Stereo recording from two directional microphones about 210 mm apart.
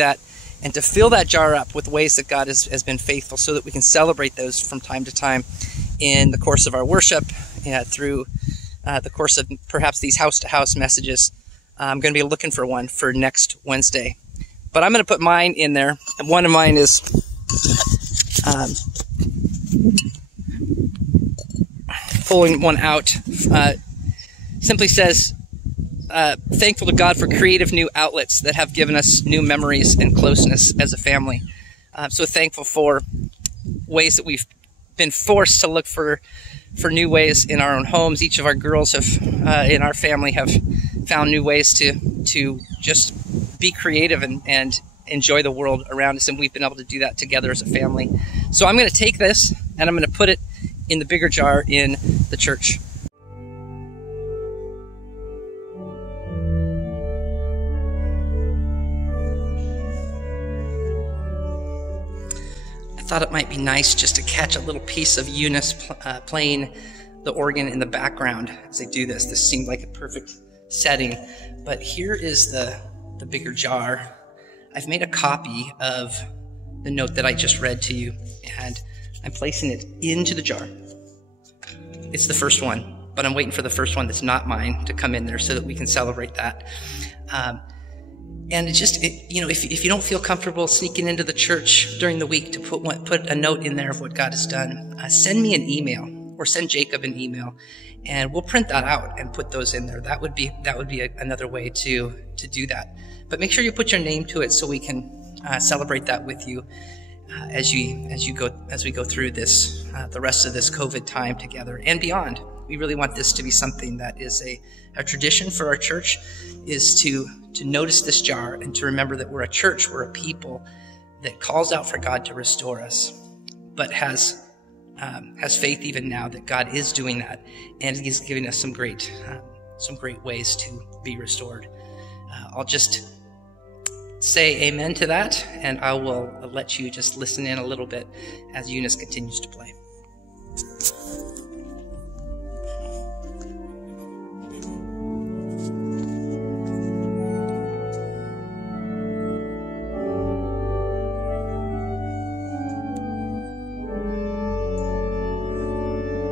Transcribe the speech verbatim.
that, and to fill that jar up with ways that God has, has been faithful, so that we can celebrate those from time to time in the course of our worship, uh, through uh, the course of perhaps these house-to-house messages. Uh, I'm going to be looking for one for next Wednesday. But I'm going to put mine in there. And one of mine is um, pulling one out. Uh, simply says, uh, thankful to God for creative new outlets that have given us new memories and closeness as a family. Uh, so thankful for ways that we've been forced to look for for new ways in our own homes. Each of our girls have uh, in our family have found new ways to to just be creative and, and enjoy the world around us, and we've been able to do that together as a family. So I'm going to take this and I'm going to put it in the bigger jar in the church. I thought it might be nice just to catch a little piece of Eunice pl uh, playing the organ in the background as they do this. This seemed like a perfect setting, but here is the, the bigger jar. I've made a copy of the note that I just read to you, and I'm placing it into the jar. It's the first one, but I'm waiting for the first one that's not mine to come in there so that we can celebrate that. Um, And it just, it, you know, if, if you don't feel comfortable sneaking into the church during the week to put one, put a note in there of what God has done, uh, send me an email or send Jacob an email, and we'll print that out and put those in there. That would be that would be a, another way to to do that. But make sure you put your name to it so we can uh, celebrate that with you uh, as you as you go as we go through this uh, the rest of this COVID time together and beyond. We really want this to be something that is a, a tradition for our church, is to, to notice this jar and to remember that we're a church, we're a people that calls out for God to restore us, but has, um, has faith even now that God is doing that, and He's giving us some great, uh, some great ways to be restored. Uh, I'll just say amen to that, and I will let you just listen in a little bit as Eunice continues to play.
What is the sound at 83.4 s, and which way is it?
A man's voice, 20° right (ahead or behind).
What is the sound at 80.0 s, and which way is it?
A man's voice, 5° right (ahead or behind).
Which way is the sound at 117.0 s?
Centre (ahead or behind).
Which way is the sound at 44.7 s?
5° left (ahead or behind).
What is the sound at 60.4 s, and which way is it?
Music, centre (ahead or behind).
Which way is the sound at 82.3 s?
5° right (ahead or behind).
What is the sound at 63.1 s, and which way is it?
Speech, centre (ahead or behind).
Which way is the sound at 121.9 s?
5° right (ahead or behind).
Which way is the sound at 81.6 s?
15° left (ahead or behind).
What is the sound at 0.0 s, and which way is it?
Speech, centre (ahead or behind).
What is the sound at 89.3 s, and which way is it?
A man's voice, centre (ahead or behind).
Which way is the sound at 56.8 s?
10° right (ahead or behind).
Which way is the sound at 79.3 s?
10° left (ahead or behind).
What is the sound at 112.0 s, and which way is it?
Speech, centre (ahead or behind).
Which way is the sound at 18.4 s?
5° left (ahead or behind).